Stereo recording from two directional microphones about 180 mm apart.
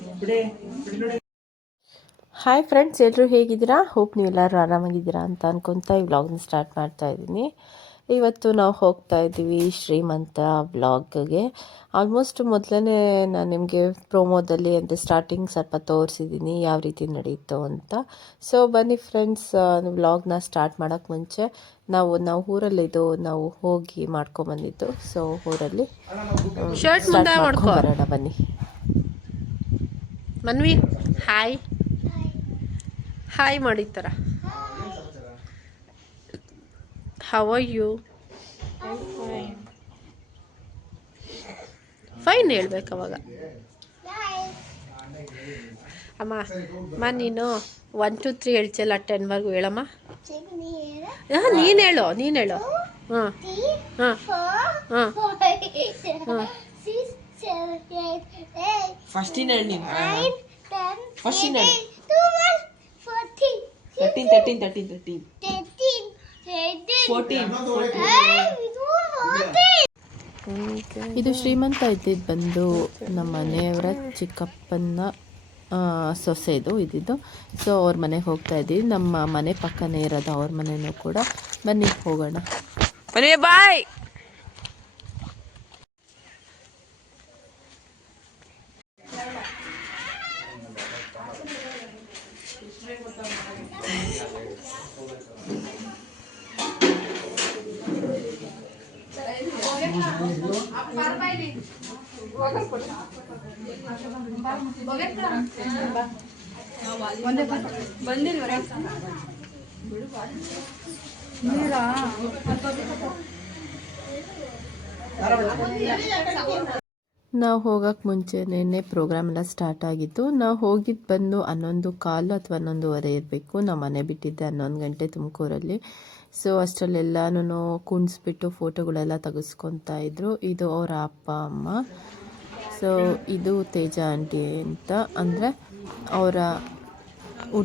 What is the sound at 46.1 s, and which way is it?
A woman's voice, centre (ahead or behind).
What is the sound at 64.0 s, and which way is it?
A child's voice, 15° right (ahead or behind).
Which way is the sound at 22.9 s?
25° left (ahead or behind).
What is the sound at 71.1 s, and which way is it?
Speech, 20° left (ahead or behind).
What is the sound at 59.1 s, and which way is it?
A woman's voice, 35° right (ahead or behind).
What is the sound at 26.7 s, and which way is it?
A woman's voice, 5° right (ahead or behind).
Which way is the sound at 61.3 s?
10° right (ahead or behind).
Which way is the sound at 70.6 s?
5° left (ahead or behind).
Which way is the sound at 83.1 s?
Centre (ahead or behind).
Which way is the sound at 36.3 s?
5° right (ahead or behind).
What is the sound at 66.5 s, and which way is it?
A child's voice, 5° right (ahead or behind).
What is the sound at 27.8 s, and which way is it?
Speech, 25° left (ahead or behind).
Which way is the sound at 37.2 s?
Centre (ahead or behind).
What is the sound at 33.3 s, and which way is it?
A woman's voice, 5° right (ahead or behind).